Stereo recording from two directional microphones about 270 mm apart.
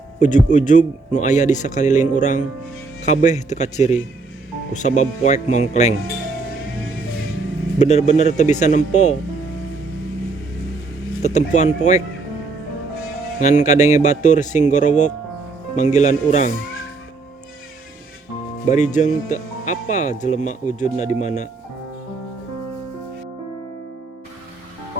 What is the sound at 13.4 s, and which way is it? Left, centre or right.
Speech, left.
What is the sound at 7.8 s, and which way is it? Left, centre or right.
Speech, left.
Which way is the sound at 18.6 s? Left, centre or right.
Left.